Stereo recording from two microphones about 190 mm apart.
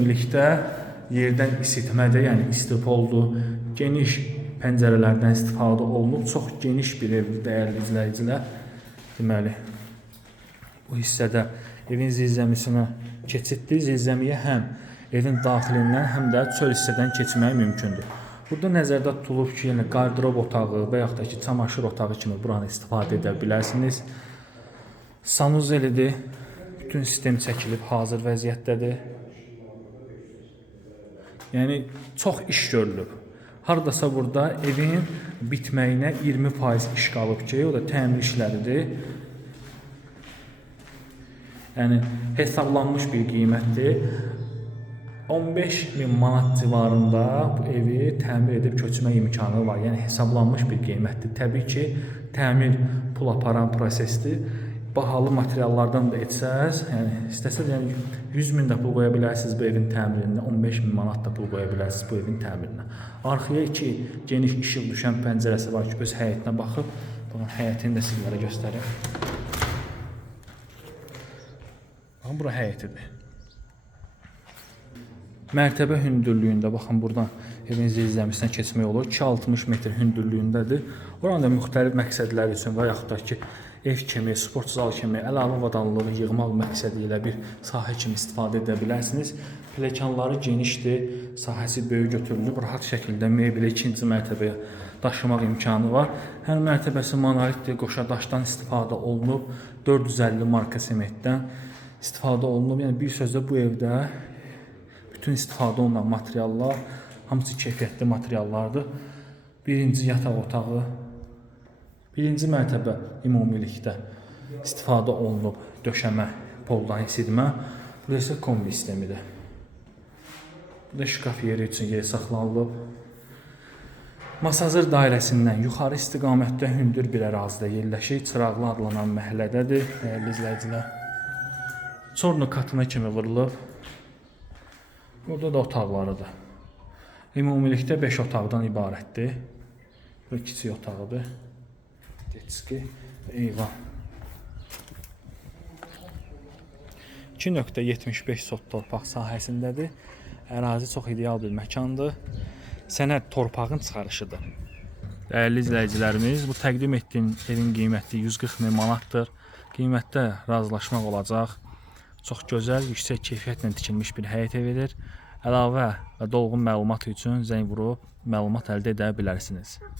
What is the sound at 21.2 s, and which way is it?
A man's voice, 10° right (ahead or behind).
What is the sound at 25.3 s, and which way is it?
A man's voice, 10° right (ahead or behind).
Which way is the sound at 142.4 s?
15° right (ahead or behind).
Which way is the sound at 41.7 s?
10° right (ahead or behind).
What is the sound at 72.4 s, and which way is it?
A man's voice, centre (ahead or behind).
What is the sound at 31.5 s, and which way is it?
A man's voice, 5° right (ahead or behind).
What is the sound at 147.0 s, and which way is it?
Speech, centre (ahead or behind).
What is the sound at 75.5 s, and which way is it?
A man's voice, 10° right (ahead or behind).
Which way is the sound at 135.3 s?
10° right (ahead or behind).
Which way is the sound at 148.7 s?
10° right (ahead or behind).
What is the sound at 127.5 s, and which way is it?
Speech, 15° right (ahead or behind).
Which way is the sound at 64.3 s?
10° right (ahead or behind).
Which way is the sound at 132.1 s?
5° right (ahead or behind).